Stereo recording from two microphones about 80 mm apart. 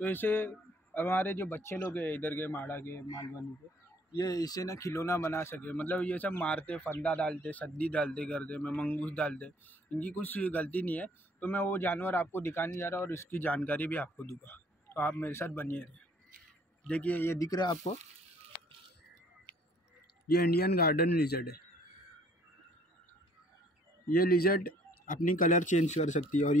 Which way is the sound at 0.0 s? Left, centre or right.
Left.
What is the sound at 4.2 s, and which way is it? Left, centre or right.
A man's voice, left.